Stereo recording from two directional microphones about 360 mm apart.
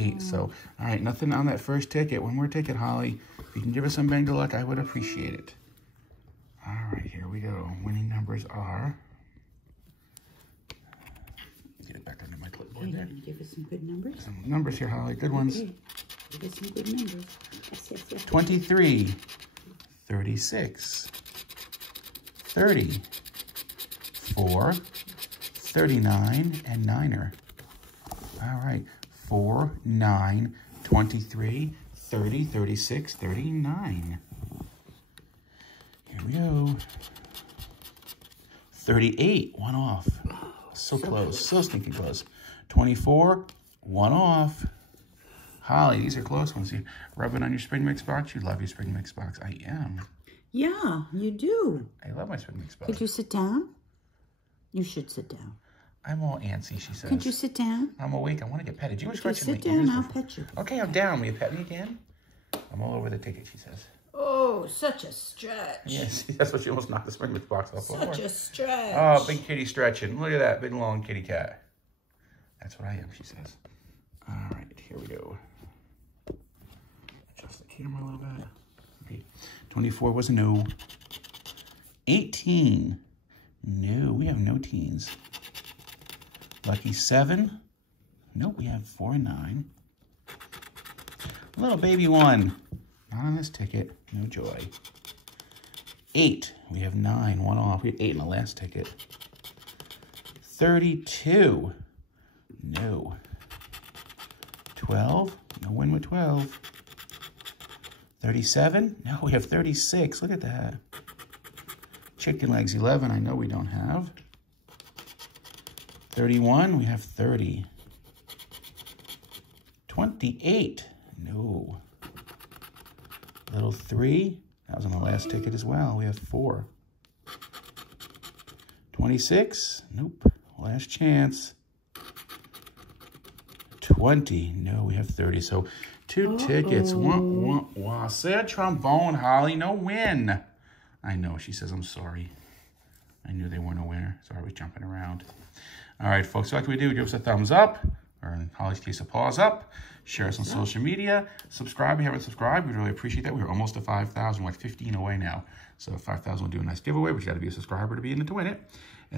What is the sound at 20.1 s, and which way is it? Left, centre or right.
Speech, centre.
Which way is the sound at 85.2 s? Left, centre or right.
Centre.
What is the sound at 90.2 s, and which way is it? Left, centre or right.
Scratch, centre.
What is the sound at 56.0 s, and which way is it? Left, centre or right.
Speech, centre.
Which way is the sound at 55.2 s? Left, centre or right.
Centre.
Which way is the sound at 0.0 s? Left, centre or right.
Centre.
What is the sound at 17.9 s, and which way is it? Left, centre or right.
Speech, left.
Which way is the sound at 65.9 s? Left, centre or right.
Centre.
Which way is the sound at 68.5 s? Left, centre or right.
Centre.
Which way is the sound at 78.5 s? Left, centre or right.
Centre.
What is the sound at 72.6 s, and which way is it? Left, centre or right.
Speech, centre.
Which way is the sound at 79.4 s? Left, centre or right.
Centre.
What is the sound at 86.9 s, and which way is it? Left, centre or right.
Speech, centre.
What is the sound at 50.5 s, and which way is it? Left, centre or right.
A woman's voice, centre.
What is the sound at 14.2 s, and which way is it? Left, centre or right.
Speech, centre.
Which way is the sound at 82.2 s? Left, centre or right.
Centre.